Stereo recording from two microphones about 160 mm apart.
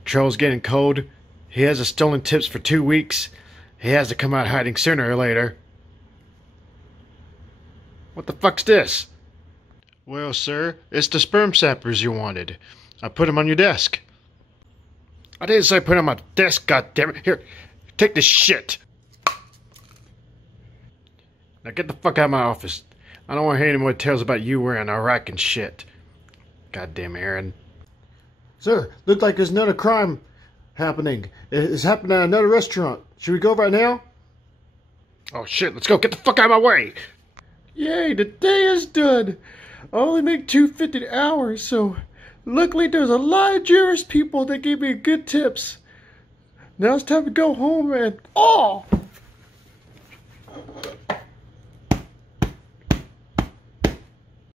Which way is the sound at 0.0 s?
Centre (ahead or behind).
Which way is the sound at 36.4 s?
5° right (ahead or behind).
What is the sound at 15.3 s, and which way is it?
Speech, 10° right (ahead or behind).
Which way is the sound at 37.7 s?
5° left (ahead or behind).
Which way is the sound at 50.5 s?
30° left (ahead or behind).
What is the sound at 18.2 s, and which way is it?
Speech, 10° right (ahead or behind).